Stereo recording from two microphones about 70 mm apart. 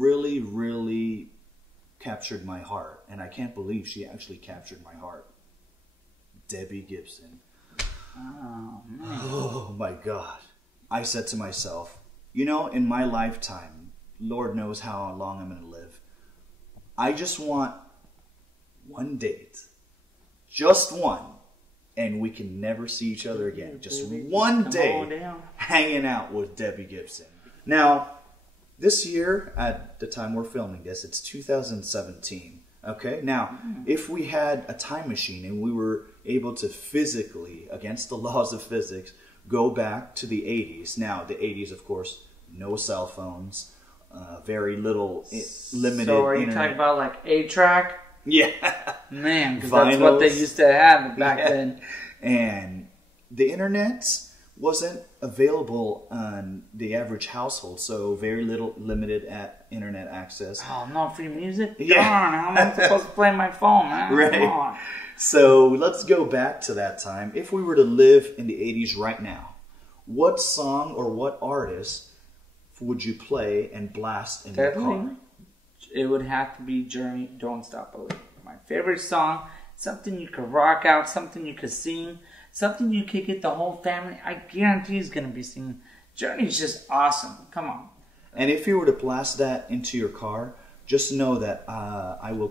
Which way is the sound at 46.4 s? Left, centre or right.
Centre.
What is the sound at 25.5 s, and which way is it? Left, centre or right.
Speech, right.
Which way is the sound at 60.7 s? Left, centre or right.
Centre.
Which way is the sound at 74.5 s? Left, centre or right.
Centre.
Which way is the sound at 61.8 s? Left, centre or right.
Right.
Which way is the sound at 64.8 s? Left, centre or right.
Right.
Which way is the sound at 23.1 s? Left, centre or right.
Right.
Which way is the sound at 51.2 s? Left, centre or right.
Right.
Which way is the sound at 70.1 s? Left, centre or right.
Right.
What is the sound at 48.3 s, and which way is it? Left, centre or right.
A man's voice, right.